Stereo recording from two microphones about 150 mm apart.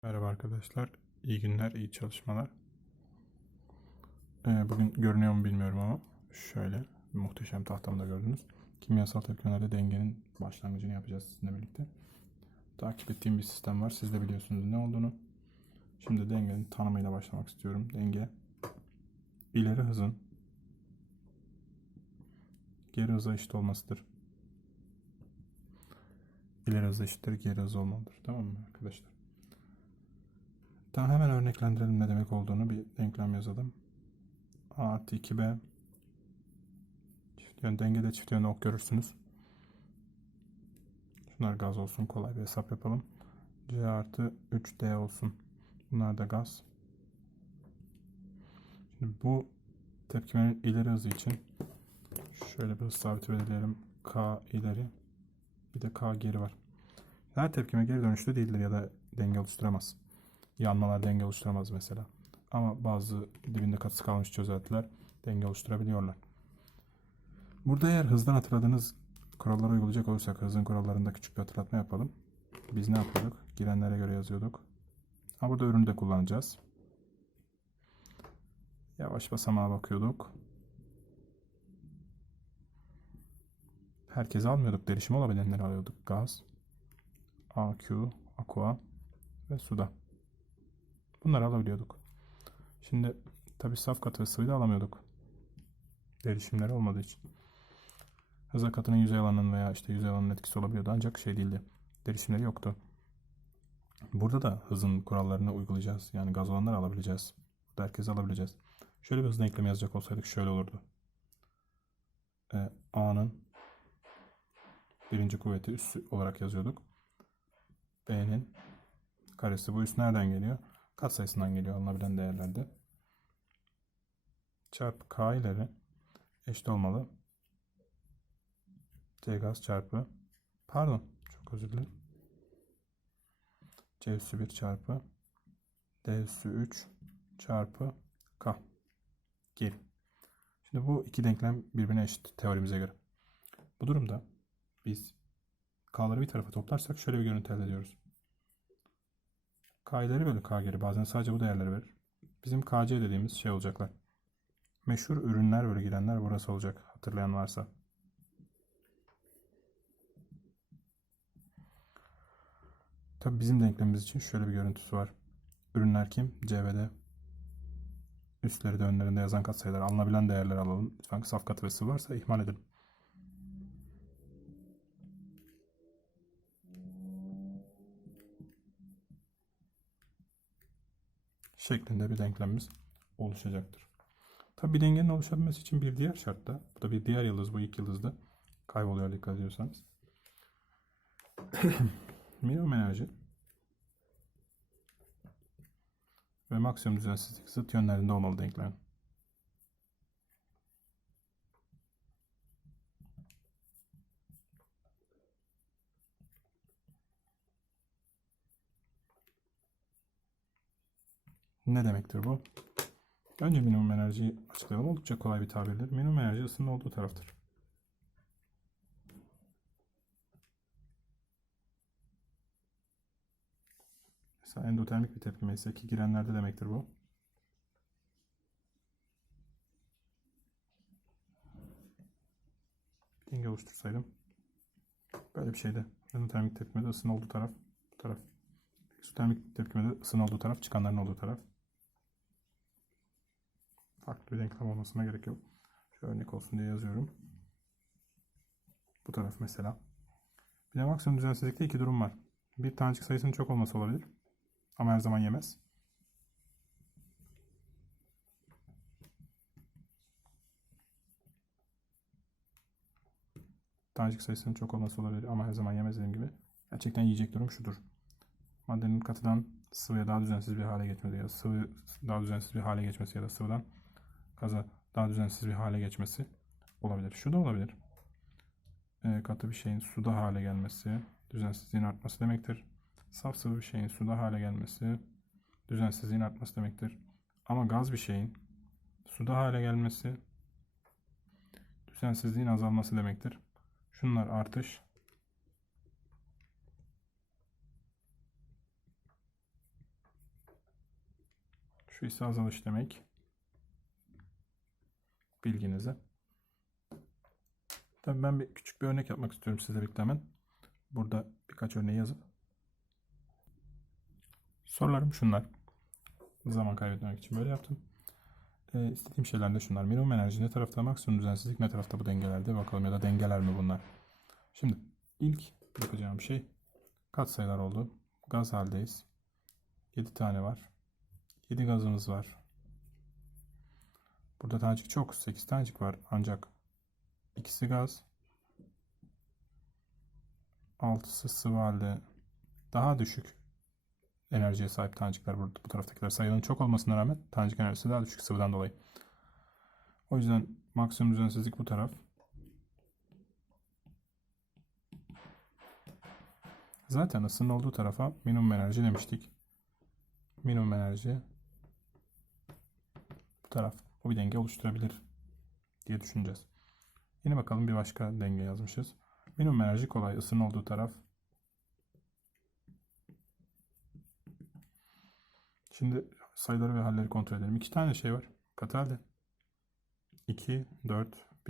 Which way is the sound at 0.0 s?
Centre (ahead or behind).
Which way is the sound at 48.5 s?
40° right (ahead or behind).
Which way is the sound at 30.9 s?
40° right (ahead or behind).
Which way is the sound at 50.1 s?
30° right (ahead or behind).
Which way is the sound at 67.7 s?
35° right (ahead or behind).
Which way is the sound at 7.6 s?
20° right (ahead or behind).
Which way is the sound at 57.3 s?
15° right (ahead or behind).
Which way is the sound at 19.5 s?
35° right (ahead or behind).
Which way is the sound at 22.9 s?
30° right (ahead or behind).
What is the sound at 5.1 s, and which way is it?
Speech, 10° right (ahead or behind).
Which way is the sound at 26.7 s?
15° right (ahead or behind).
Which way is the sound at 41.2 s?
35° right (ahead or behind).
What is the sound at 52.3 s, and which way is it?
Speech, 35° right (ahead or behind).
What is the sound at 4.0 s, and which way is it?
Speech, 30° right (ahead or behind).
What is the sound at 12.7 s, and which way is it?
Speech, 35° right (ahead or behind).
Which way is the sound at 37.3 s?
35° right (ahead or behind).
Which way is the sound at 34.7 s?
40° right (ahead or behind).